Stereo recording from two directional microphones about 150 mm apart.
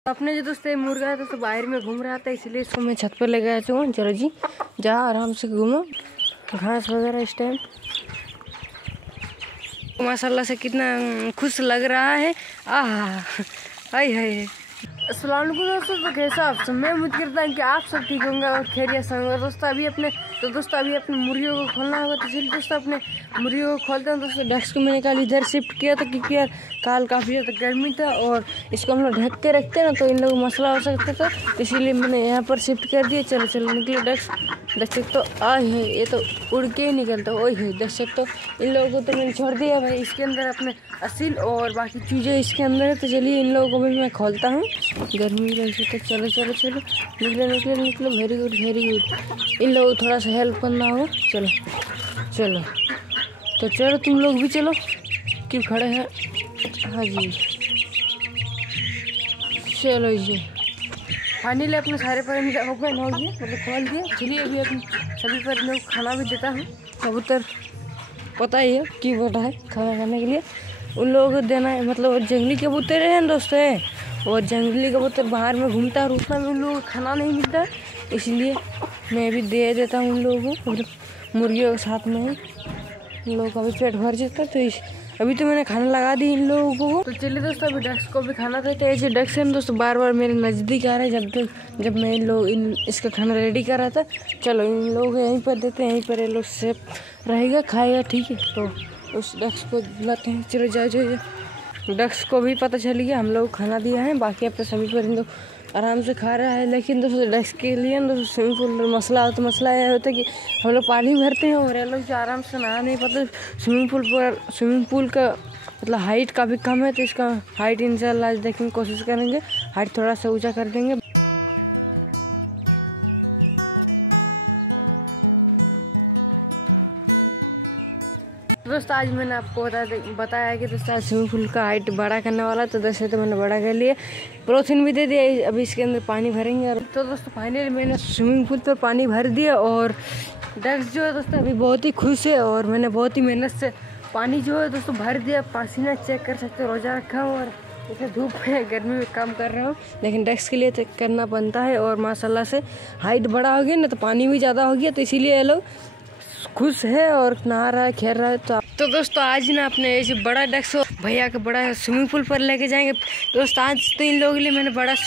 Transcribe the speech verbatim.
अपने जो दोस्त मुर्गा है तो बाहर में घूम रहा था, इसलिए इसको मैं छत पर ले गया चुका। चलो जी जा आराम से घूमो, घास वगैरह इस टाइम माशाल्लाह से कितना खुश लग रहा है। आह हाय हाय। अस्सलाम वालेकुम दोस्तों, तो कैसा आप सब? मैं उम्मीद करता हूँ कि आप सब ठीक होंगे और खैरियत से होंगे। दोस्तों अभी अपने तो दोस्तों अभी अपने मुर्गियों को खोलना होगा, तो चलिए दोस्तों अपने मुर्गियों को खोलते हैं। दोस्तों डेस्क को मैंने कल इधर शिफ्ट किया था क्योंकि यार कल काफ़ी ज़्यादा गर्मी था और इसको हम लोग ढक के रखते हैं ना तो इन लोगों को मसला हो सकता था, तो इसीलिए मैंने यहाँ पर शिफ्ट कर दिया। चलो चलो निकलो डेस्क दर्शक तो आए है, ये तो उड़ के ही निकलता वही है दर्शक। तो इन लोगों को तो मैंने छोड़ दिया भाई, इसके अंदर अपने असील और बाकी चीज़ें इसके अंदर है। तो चलिए इन लोगों को भी मैं खोलता हूँ, गर्मी वैसे तो चलो चलो चलो निकलो निकलो निकलो। वेरी गुड वेरी गुड, इन लोगों को थोड़ा सा हेल्प करना हो। चलो चलो तो चलो तुम लोग भी चलो, क्यों खड़े हैं? हाँ जी चलो जी फाइनली अपने सारे परिंदे ओपन हो गए, मतलब खोल दिए। चलिए अभी अपने सभी परिंदों को खाना भी देता हूँ। कबूतर पता ही है क्यों बैठा है खाना खाने के लिए, उन लोगों को देना है। मतलब जंगली कबूतर हैं दोस्तों है, और जंगली कबूतर बाहर में घूमता है और उतना भी उन लोगों को खाना नहीं मिलता, इसलिए मैं भी दे देता हूँ उन लोगों को। मतलब मुर्गियों के साथ में उन लोगों का भी पेट भर जाता है, तो इस अभी तो मैंने खाना लगा दी इन लोगों को। तो चलिए दोस्तों अभी डक्स को भी खाना देते हैं। ऐसे डक्स हैं दोस्तों बार बार मेरे नज़दीक आ रहे हैं, जब तक जब मैं इन लोग इन इसका खाना रेडी कर रहा था। चलो इन लोगों को यहीं पर देते हैं, यहीं पर ये लोग सेफ रहेगा खाएगा, ठीक है। तो उस डक्स को बुलाते हैं, चलो जाओ जाओ। डक्स को भी पता चल गया हम लोग खाना दिया है, बाकी अपने सभी परिंदों आराम से खा रहा है। लेकिन दोस्तों डक्स के लिए दोस्तों स्विमिंग पूल मसला हो, तो मसला यह होता है कि हम लोग पानी भरते हैं और ये लोग जो आराम से नहा नहीं पाते। स्विमिंग पूल पर स्विमिंग पूल का मतलब हाइट काफ़ी कम है, तो इसका हाइट इंशाल्लाह आज देखने की कोशिश करेंगे, हाइट थोड़ा सा ऊँचा कर देंगे। दोस्तों आज मैंने आपको बता बताया कि दोस्तों आज स्विमिंग पूल का हाइट बड़ा करने वाला, तो दस से तो मैंने बड़ा कर लिया, प्रोटीन भी दे दिया। अभी इसके अंदर पानी भरेंगे। और तो दोस्तों फाइनली मैंने स्विमिंग पूल पर पानी भर दिया और डक्स जो है दोस्तों अभी बहुत ही खुश है, और मैंने बहुत ही मेहनत से पानी जो है दोस्तों भर दिया। पसीना चेक कर सकते हो, रोज़ा रखा हूँ और इसे धूप में गर्मी में काम कर रहा हूँ, लेकिन डक्स के लिए तो करना बनता है। और माशाल्लाह से हाइट बड़ा हो गया ना, तो पानी भी ज़्यादा हो गया, तो इसीलिए ये लोग खुश है और नहा रहा है खेल रहा है। तो तो दोस्तों आज ना अपने ऐसे बड़ा डक्स भैया के बड़ा स्विमिंग पूल पर लेके जाएंगे। दोस्तों आज तो इन लोगों के लिए मैंने बड़ा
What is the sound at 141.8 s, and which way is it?
Speech, 30° right (ahead or behind).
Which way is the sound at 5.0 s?
30° right (ahead or behind).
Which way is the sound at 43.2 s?
30° right (ahead or behind).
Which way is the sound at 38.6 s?
75° right (ahead or behind).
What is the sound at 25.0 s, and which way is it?
Speech, 25° right (ahead or behind).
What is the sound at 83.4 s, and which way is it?
Speech, 20° right (ahead or behind).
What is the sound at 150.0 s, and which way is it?
Speech, 45° right (ahead or behind).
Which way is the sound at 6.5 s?
20° left (ahead or behind).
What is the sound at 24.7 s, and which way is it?
Speech, 45° right (ahead or behind).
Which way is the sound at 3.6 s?
10° left (ahead or behind).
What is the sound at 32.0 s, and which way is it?
Speech, 25° right (ahead or behind).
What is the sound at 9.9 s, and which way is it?
Speech, 5° left (ahead or behind).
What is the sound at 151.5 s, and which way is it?
Speech, 15° right (ahead or behind).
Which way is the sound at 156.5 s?
10° right (ahead or behind).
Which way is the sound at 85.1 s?
10° right (ahead or behind).